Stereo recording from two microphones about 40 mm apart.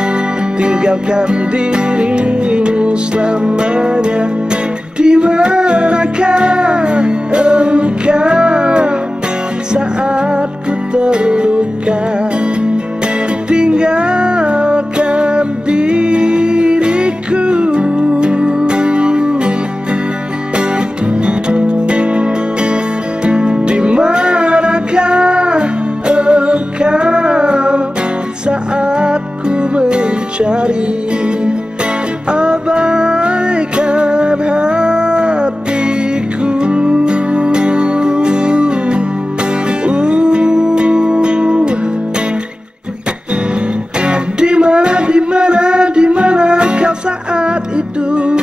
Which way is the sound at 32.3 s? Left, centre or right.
Right.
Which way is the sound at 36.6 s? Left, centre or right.
Right.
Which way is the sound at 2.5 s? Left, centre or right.
Right.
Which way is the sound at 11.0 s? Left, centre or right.
Right.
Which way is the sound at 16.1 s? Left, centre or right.
Right.